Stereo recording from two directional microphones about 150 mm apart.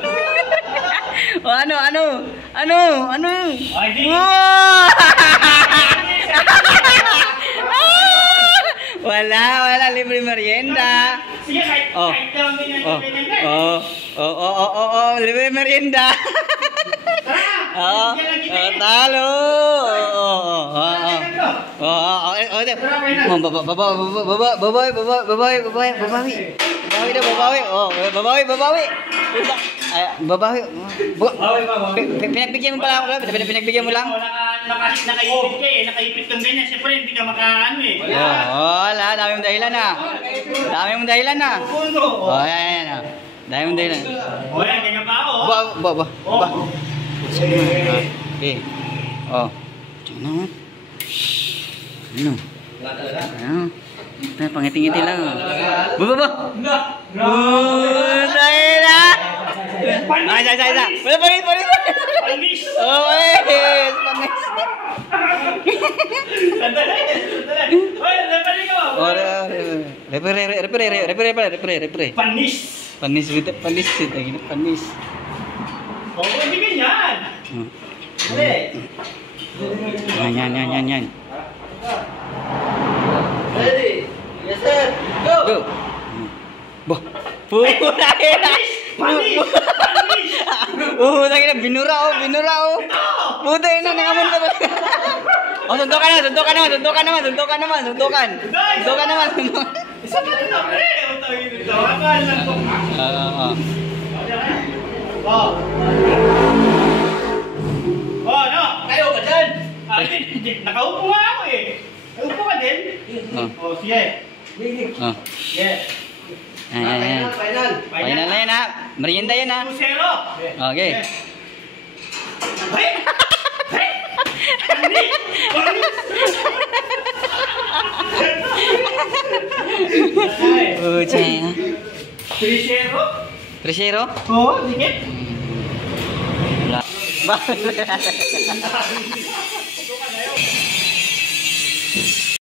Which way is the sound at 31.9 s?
15° right (ahead or behind).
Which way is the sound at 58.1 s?
5° right (ahead or behind).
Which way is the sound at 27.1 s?
20° right (ahead or behind).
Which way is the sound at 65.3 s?
5° right (ahead or behind).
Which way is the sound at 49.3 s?
10° right (ahead or behind).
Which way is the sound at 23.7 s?
30° right (ahead or behind).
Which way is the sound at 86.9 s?
10° right (ahead or behind).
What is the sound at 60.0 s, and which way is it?
A man's voice, 10° right (ahead or behind).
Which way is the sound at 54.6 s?
5° right (ahead or behind).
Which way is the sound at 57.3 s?
5° right (ahead or behind).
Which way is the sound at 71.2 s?
10° right (ahead or behind).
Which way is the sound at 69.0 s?
15° right (ahead or behind).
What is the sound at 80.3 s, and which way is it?
Speech, 15° right (ahead or behind).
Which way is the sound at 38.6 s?
10° right (ahead or behind).